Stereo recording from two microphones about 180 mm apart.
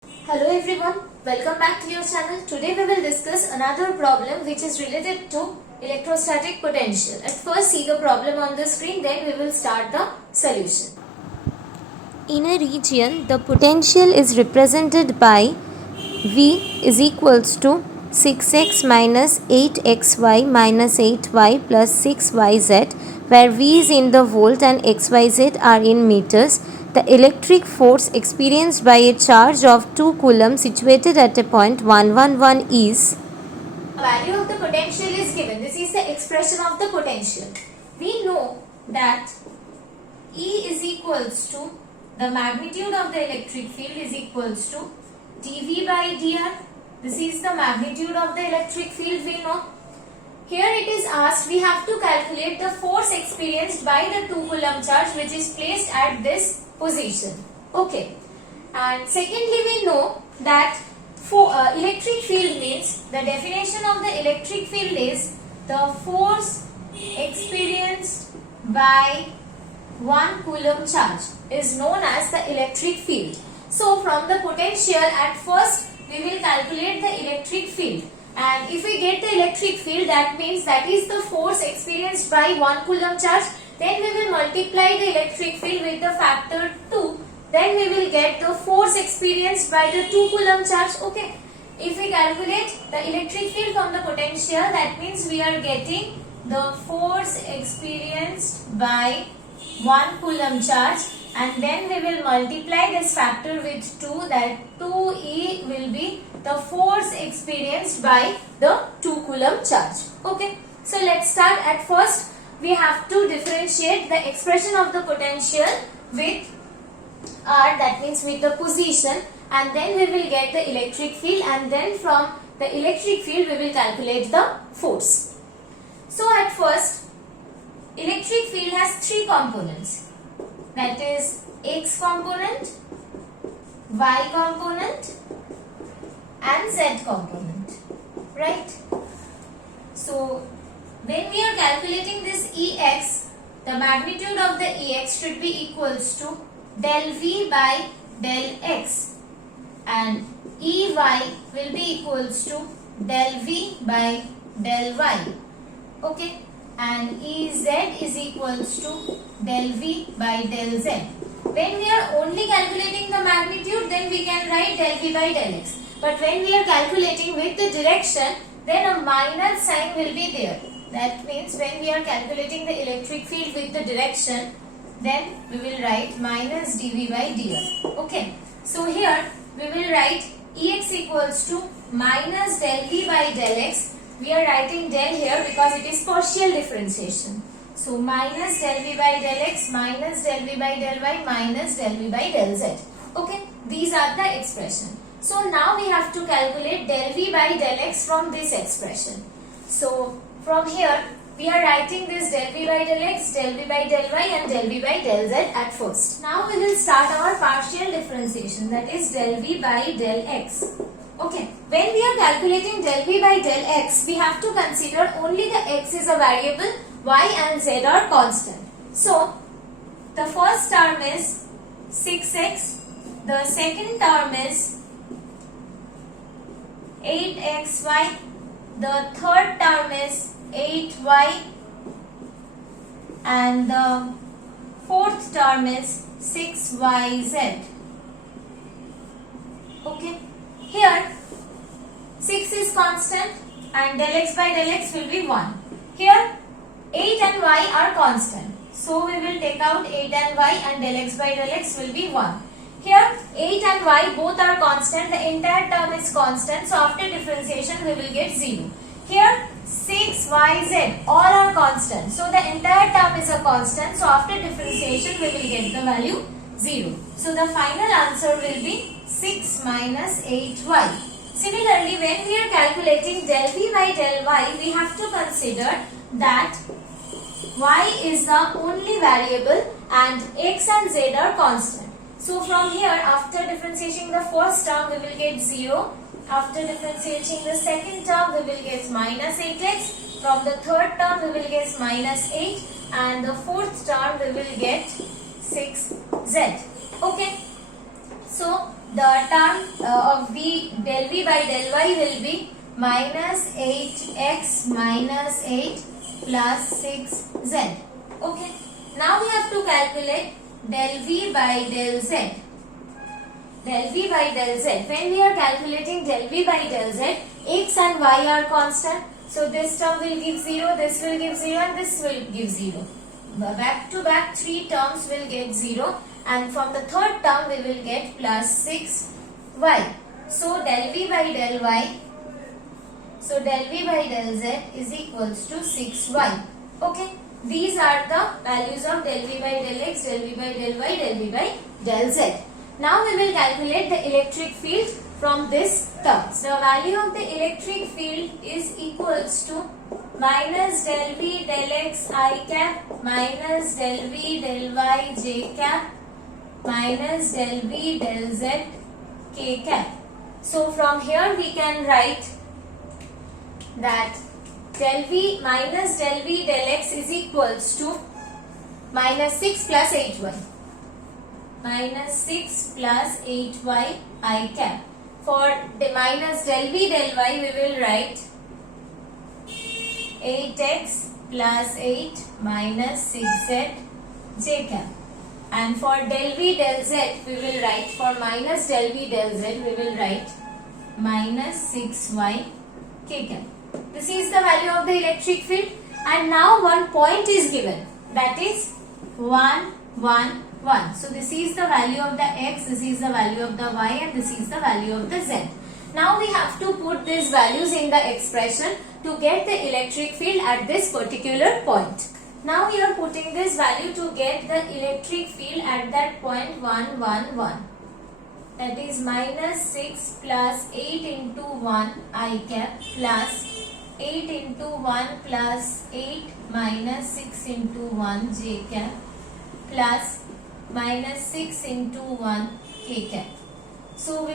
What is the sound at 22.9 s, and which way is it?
A woman's voice, 15° right (ahead or behind).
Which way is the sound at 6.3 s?
Centre (ahead or behind).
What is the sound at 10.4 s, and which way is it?
A woman's voice, 15° left (ahead or behind).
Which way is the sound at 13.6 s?
20° right (ahead or behind).